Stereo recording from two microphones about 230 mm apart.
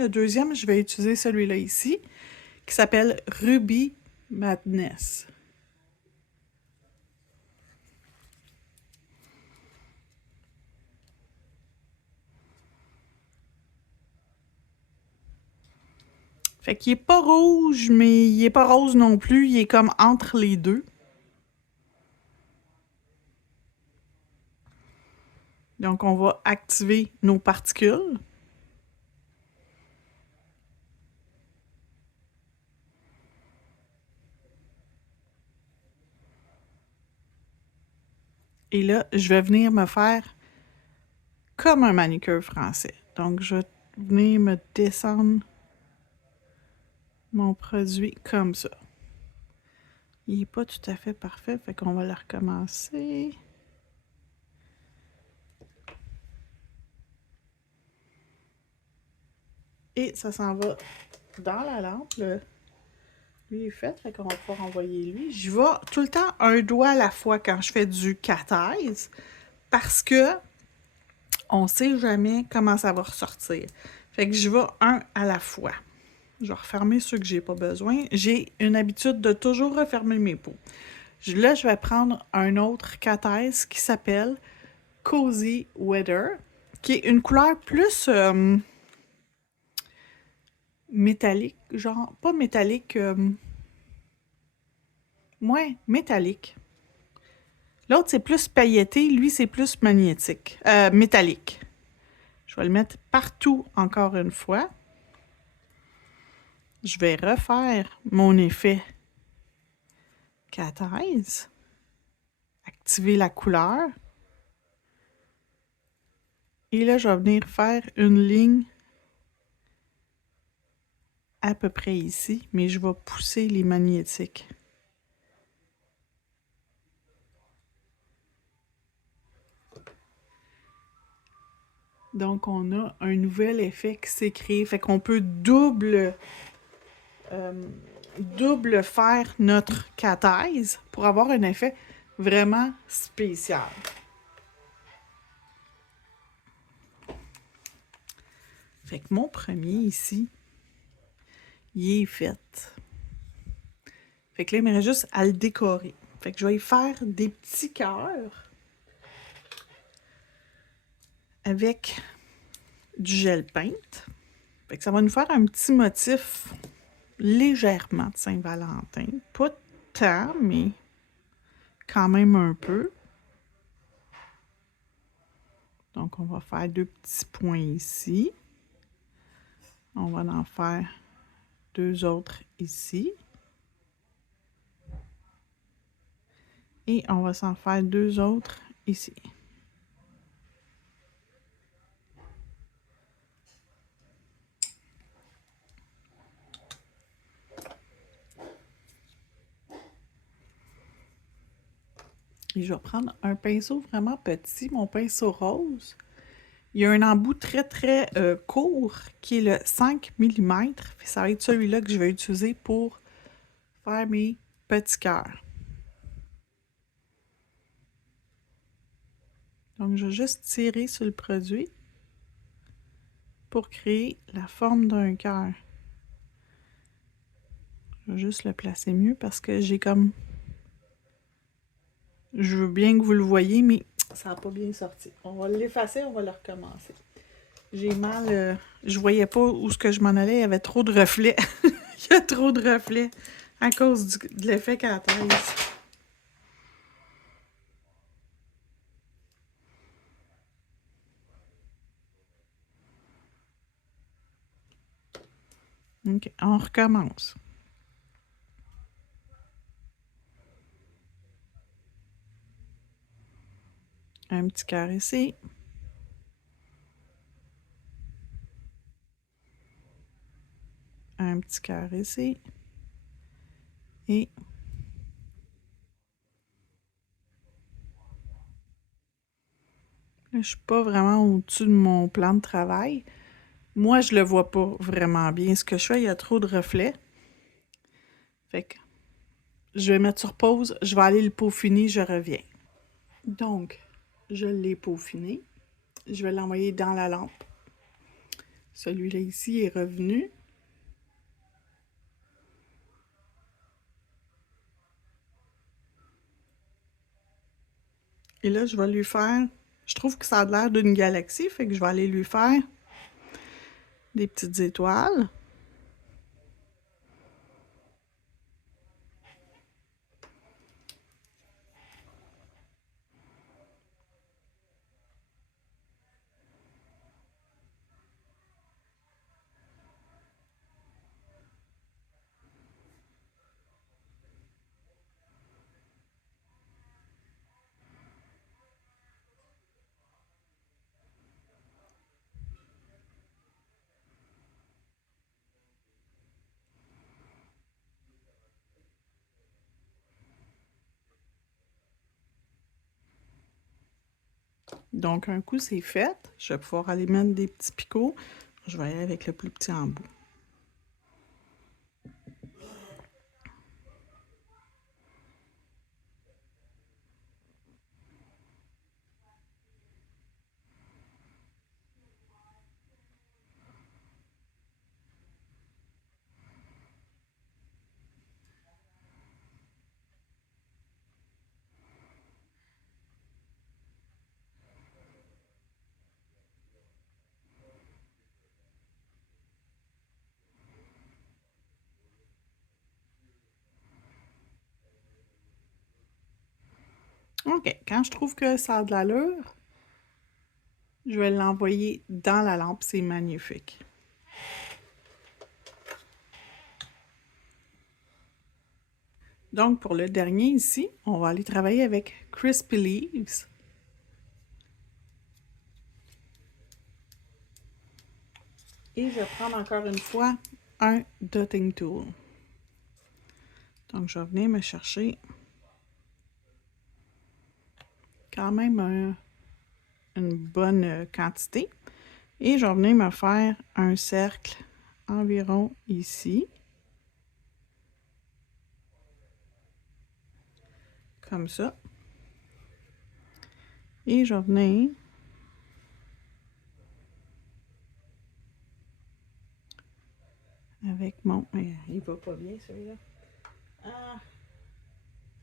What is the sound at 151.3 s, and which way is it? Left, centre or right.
Whispering, left.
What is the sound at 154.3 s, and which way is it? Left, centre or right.
Speech, left.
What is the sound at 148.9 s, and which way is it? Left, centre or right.
Speech, left.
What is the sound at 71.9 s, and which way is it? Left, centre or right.
A woman's voice, left.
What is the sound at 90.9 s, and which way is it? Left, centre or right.
A woman's voice, left.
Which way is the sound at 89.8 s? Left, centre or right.
Left.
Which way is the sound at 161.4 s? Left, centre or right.
Left.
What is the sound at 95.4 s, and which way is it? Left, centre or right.
A woman's voice, left.